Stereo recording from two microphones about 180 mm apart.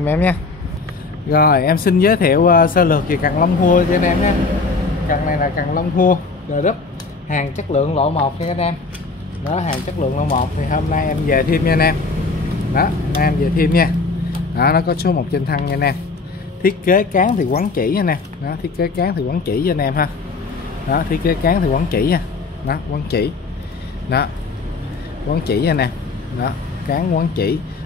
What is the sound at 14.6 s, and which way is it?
Speech, 60° left (ahead or behind).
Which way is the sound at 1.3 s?
55° left (ahead or behind).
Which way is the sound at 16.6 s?
50° left (ahead or behind).